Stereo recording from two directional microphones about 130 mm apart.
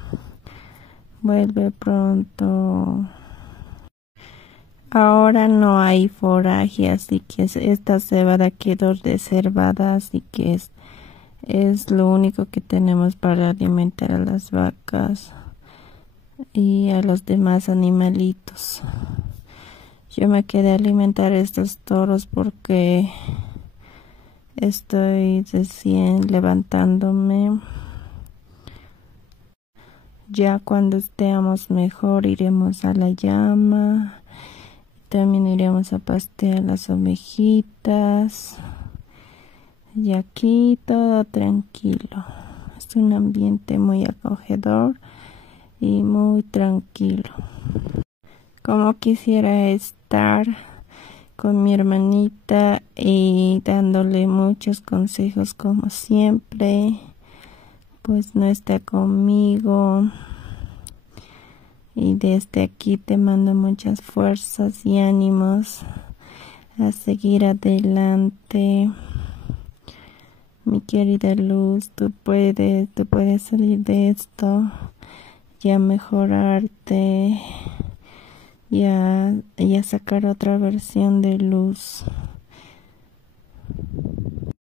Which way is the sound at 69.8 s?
55° left (ahead or behind).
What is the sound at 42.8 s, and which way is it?
Speech, 50° left (ahead or behind).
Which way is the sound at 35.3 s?
55° left (ahead or behind).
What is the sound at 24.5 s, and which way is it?
Speech, 55° left (ahead or behind).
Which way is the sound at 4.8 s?
50° left (ahead or behind).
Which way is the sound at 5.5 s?
40° left (ahead or behind).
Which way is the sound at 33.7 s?
50° left (ahead or behind).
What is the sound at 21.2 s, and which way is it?
Speech, 50° left (ahead or behind).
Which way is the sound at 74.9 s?
55° left (ahead or behind).